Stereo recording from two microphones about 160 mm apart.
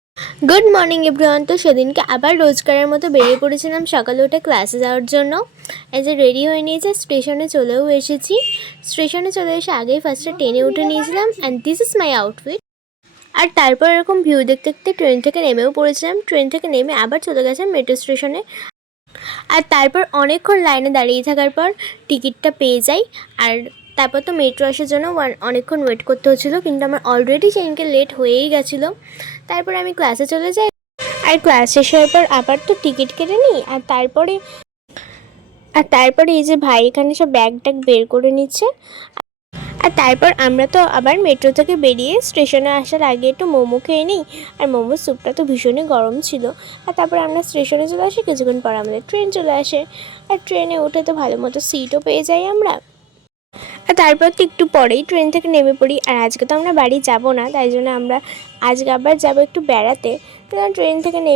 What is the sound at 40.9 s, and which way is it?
A woman's voice, 50° right (ahead or behind).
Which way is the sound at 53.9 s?
60° right (ahead or behind).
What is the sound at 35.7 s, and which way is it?
A woman's voice, 55° right (ahead or behind).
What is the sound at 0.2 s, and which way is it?
A woman's voice, 35° right (ahead or behind).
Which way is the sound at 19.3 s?
40° right (ahead or behind).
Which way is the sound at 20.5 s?
25° right (ahead or behind).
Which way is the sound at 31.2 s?
55° right (ahead or behind).